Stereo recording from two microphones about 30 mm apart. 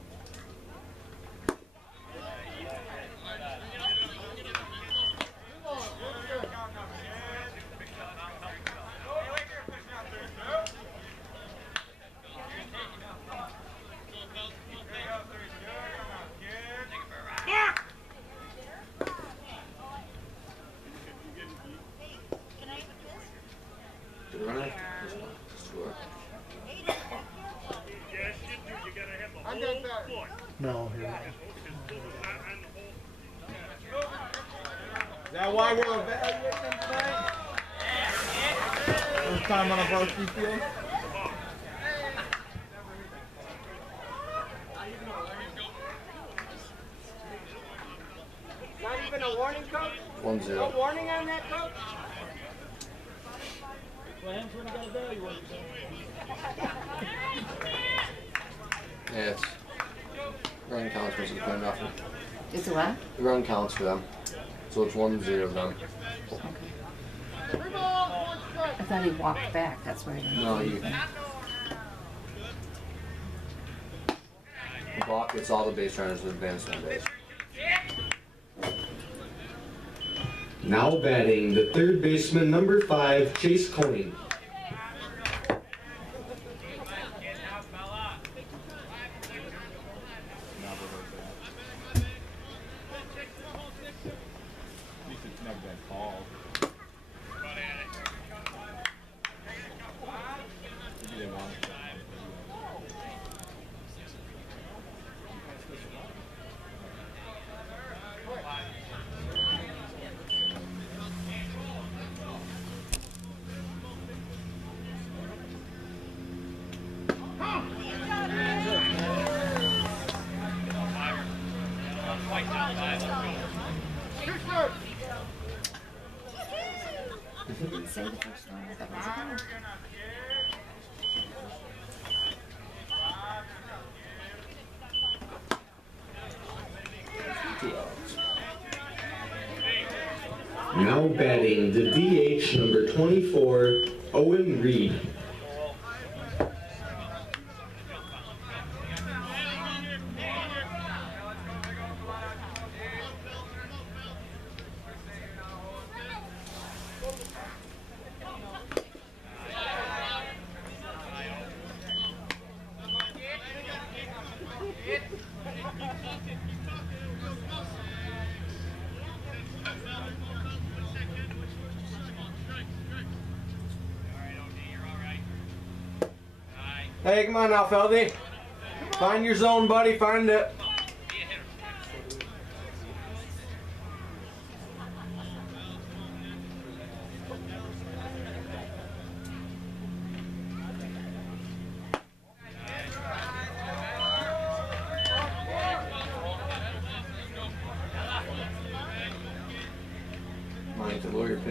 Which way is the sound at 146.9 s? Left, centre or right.
Centre.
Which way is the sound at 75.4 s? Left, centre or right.
Centre.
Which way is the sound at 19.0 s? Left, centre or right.
Centre.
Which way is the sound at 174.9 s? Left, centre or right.
Centre.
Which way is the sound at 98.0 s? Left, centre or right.
Right.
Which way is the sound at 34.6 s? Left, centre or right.
Centre.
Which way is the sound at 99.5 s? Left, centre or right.
Centre.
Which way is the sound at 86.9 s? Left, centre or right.
Centre.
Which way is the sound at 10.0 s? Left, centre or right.
Centre.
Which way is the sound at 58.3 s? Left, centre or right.
Right.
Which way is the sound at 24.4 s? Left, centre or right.
Centre.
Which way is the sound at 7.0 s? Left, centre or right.
Right.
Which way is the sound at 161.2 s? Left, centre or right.
Centre.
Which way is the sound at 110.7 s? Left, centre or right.
Centre.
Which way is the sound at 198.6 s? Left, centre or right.
Centre.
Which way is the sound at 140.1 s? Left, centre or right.
Centre.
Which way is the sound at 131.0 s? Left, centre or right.
Centre.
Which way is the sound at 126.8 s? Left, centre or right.
Centre.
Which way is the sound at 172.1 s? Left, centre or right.
Centre.